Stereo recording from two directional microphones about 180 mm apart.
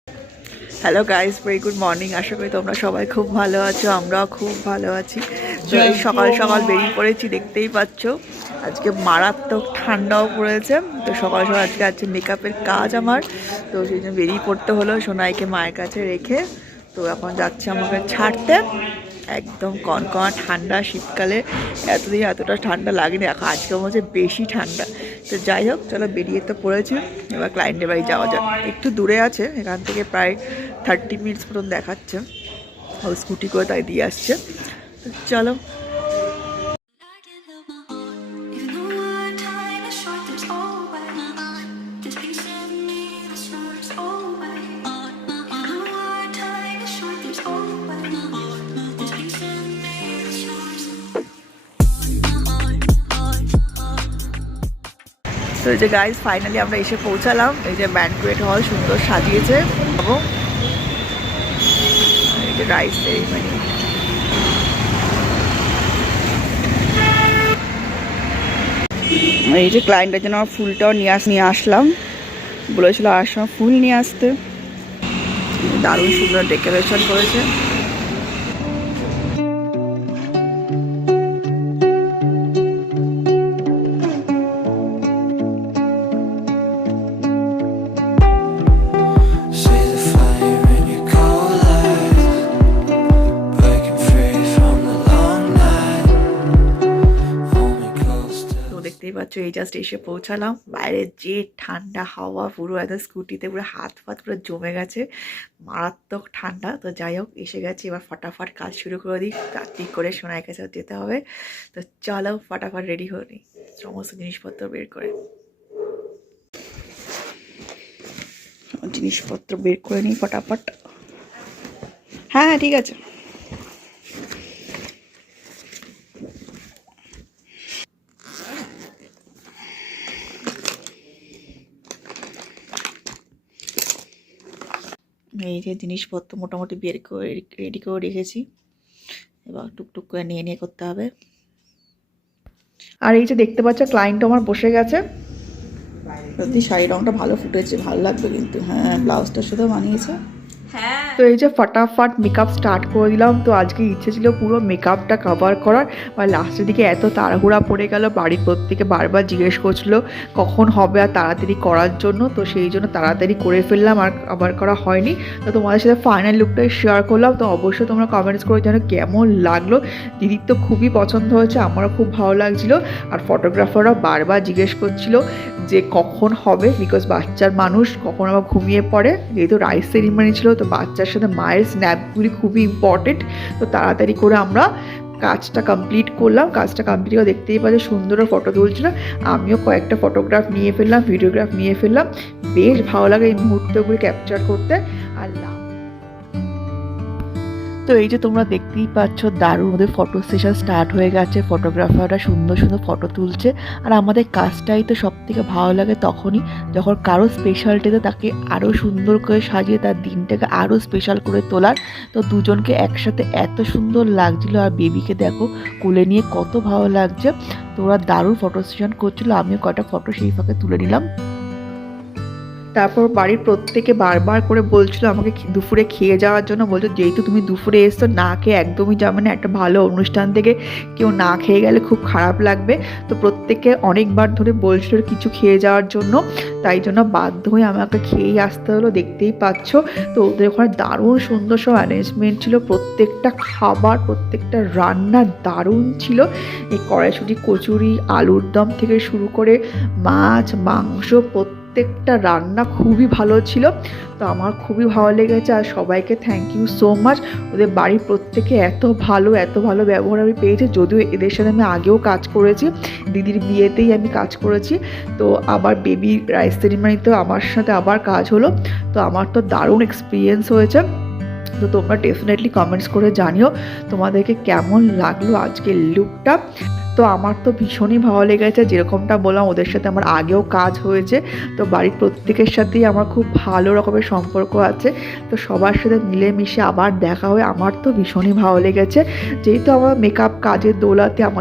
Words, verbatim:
Hello guys, very good morning. আশা করি তোমরা সবাই খুব ভালো আছো, আমরাও খুব ভালো আছি। তো এই সকাল সকাল বেরিয়ে পড়েছি, দেখতেই পাচ্ছ। আজকে মারাত্মক ঠান্ডাও পড়েছে। তো সকাল সকাল আজকে আছে মেকআপের কাজ আমার, তো সেই জন্য বেরিয়ে পড়তে হলো সোনাইকে মায়ের কাছে রেখে। তো এখন যাচ্ছে আমাকে ছাড়তে। একদম কনকনা ঠান্ডা, শীতকালে এতদিন এতটা ঠান্ডা লাগেনি, এখন আজকে মধ্যে বেশি ঠান্ডা। তো যাই হোক, চলো বেরিয়ে তো পড়েছি, এবার ক্লায়েন্টের বাড়ি যাওয়া যাক। একটু দূরে আছে, এখান থেকে প্রায় থার্টি মিনিটস মতন দেখাচ্ছে। ও স্কুটি করে তাই দিয়ে আসছে। চলো তো এই যে গাইজ ফাইনালি আমরা এসে পৌঁছালাম। এই যে ব্যানকুয়েট হল সুন্দর সাজিয়েছে এবং এই যে রাইস সেরিমনি। এই যে ক্লায়েন্টের জন্য আমার ফুলটাও নিয়ে আস নিয়ে আসলাম বলেছিল আর সময় ফুল নিয়ে আসতে। দারুণ সুন্দর ডেকোরেশন করেছে। পাচ্ছ এই জাস্ট এসে পৌঁছালাম। বাইরে যে ঠান্ডা হাওয়া, পুরো একদম স্কুটিতে পুরো হাত ফাত পুরো জমে গেছে, মারাত্মক ঠান্ডা। তো যাই হোক, এসে গেছি, এবার ফটাফট কাজ শুরু করে দিই। তাড়াতাড়ি করে সোনার কাছে যেতে হবে। তো চলো ফটাফট রেডি হয়ে নিই, সমস্ত জিনিসপত্র বের করে জিনিসপত্র বের করে নিই ফটাফট। হ্যাঁ হ্যাঁ ঠিক আছে। এই যে জিনিসপত্র মোটামুটি বের করে রেডি করে রেখেছি, এবার টুকটুক করে নিয়ে নিয়ে করতে হবে। আর এই যে দেখতে পাচ্ছ ক্লায়েন্ট আমার বসে গেছে। সত্যি শাড়ি রঙটা ভালো ফুটেছে, ভালো লাগবে কিন্তু। হ্যাঁ, ব্লাউজটার সাথে মানিয়েছে। হ্যাঁ, তো এই যে ফটাফট মেকআপ স্টার্ট করে দিলাম। তো আজকে ইচ্ছে ছিল পুরো মেকআপটা কভার করার, আর লাস্টের দিকে এত তাড়াহুড়া পড়ে গেল। বাড়ির প্রত্যেকে বারবার জিজ্ঞেস করছিল কখন হবে আর তাড়াতাড়ি করার জন্য। তো সেই জন্য তাড়াতাড়ি করে ফেললাম, আর কভার করা হয়নি। তো তোমাদের সাথে ফাইনাল লুকটাই শেয়ার করলাম। তো অবশ্যই তোমরা কমেন্টস করে যেন কেমন লাগলো। দিদির তো খুবই পছন্দ হয়েছে, আমারও খুব ভালো লাগছিলো। আর ফটোগ্রাফাররা বারবার জিজ্ঞেস করছিল যে কখন হবে, বিকজ বাচ্চার মানুষ কখন আবার ঘুমিয়ে পড়ে। যেহেতু রাইস সেরিমনি ছিল, তো বাচ্চার সাথে মায়ের স্ন্যাপগুলি খুবই ইম্পর্টেন্ট। তো তাড়াতাড়ি করে আমরা কাজটা কমপ্লিট করলাম। কাজটা কমপ্লিট করে দেখতেই পাচ্ছি সুন্দর ফটো তুলছিল। আমিও কয়েকটা ফটোগ্রাফ নিয়ে ফেললাম, ভিডিওগ্রাফ নিয়ে ফেললাম। বেশ ভালো লাগে এই মুহূর্তগুলি ক্যাপচার করতে। আর তো এই যে তোমরা দেখতেই পাচ্ছ দারুণ ওদের ফটো সেশন স্টার্ট হয়ে গেছে। ফটোগ্রাফাররা সুন্দর সুন্দর ফটো তুলছে। আর আমাদের কাজটাই তো সব থেকে ভালো লাগে তখনই, যখন কারো স্পেশাল ডেতে তাকে আরও সুন্দর করে সাজিয়ে তার দিনটাকে আরও স্পেশাল করে তোলার। তো দুজনকে একসাথে এত সুন্দর লাগছিলো। আর বেবিকে দেখো কোলে নিয়ে কত ভালো লাগছে। তো ওরা দারুণ ফটো সেশন করছিলো, আমিও কয়টা ফটো সেই ফাঁকে তুলে নিলাম। তারপর বাড়ির প্রত্যেকে বারবার করে বলছিল আমাকে দুপুরে খেয়ে যাওয়ার জন্য। বলছো যেহেতু তুমি দুপুরে এসছো, না খেয়ে একদমই যাবে না। একটা ভালো অনুষ্ঠান থেকে কেউ না খেয়ে গেলে খুব খারাপ লাগবে। তো প্রত্যেকে অনেকবার ধরে বলছিল কিছু খেয়ে যাওয়ার জন্য, তাই জন্য বাধ্য হয়ে আমাকে খেয়েই আসতে হলো। দেখতেই পাচ্ছ তো ওদের ওখানে দারুণ সুন্দর সব অ্যারেঞ্জমেন্ট ছিল। প্রত্যেকটা খাবার, প্রত্যেকটা রান্না দারুণ ছিল। এই কড়াইশুঁটি, কচুরি, আলুর দম থেকে শুরু করে মাছ, মাংস, প্রত্যেকটা রান্না খুবই ভালো ছিল। তো আমার খুবই ভালো লেগেছে। আর সবাইকে থ্যাংক ইউ সো মাচ। ওদের বাড়ির প্রত্যেকে এত ভালো এত ভালো ব্যবহার আমি পেয়েছি। যদিও এদের সাথে আমি আগেও কাজ করেছি, দিদির বিয়েতেই আমি কাজ করেছি। তো আবার বেবি রাইস সেরিমনিতেও আমার সাথে আবার কাজ হলো। তো আমার তো দারুণ এক্সপিরিয়েন্স হয়েছে। তো তোমরা ডেফিনেটলি কমেন্টস করে জানিও তোমাদেরকে কেমন লাগলো আজকের লুকটা। তো আমার তো ভীষণই ভালো লেগেছে। যেরকমটা বললাম, ওদের সাথে আমার আগেও কাজ হয়েছে। তো বাড়ির প্রত্যেকের সাথেই আমার খুব ভালো রকমের সম্পর্ক আছে। তো সবার সাথে মিলেমিশে আবার দেখা হয়, আমার তো ভীষণই ভালো লেগেছে। যেহেতু আমার মেকআপ কাজের দৌলতে আমার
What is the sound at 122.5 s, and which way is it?
Speech, centre (ahead or behind).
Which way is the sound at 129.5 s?
15° right (ahead or behind).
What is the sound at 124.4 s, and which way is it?
Mechanisms, 15° right (ahead or behind).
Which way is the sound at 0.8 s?
5° left (ahead or behind).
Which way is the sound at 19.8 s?
5° left (ahead or behind).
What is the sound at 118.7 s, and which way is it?
Speech, 20° right (ahead or behind).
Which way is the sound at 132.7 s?
10° right (ahead or behind).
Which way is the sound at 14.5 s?
Centre (ahead or behind).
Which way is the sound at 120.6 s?
15° right (ahead or behind).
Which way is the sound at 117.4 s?
15° right (ahead or behind).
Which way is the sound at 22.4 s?
5° left (ahead or behind).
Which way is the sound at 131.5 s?
15° right (ahead or behind).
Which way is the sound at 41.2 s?
Centre (ahead or behind).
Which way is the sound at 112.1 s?
10° left (ahead or behind).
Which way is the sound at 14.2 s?
15° left (ahead or behind).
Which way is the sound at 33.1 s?
5° right (ahead or behind).